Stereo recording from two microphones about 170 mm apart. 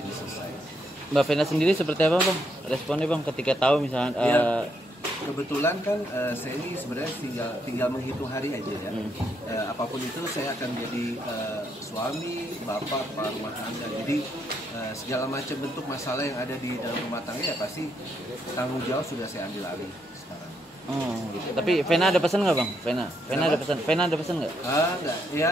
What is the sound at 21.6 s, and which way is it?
Speech, centre (ahead or behind).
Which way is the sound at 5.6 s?
15° left (ahead or behind).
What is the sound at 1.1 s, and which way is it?
A man's voice, centre (ahead or behind).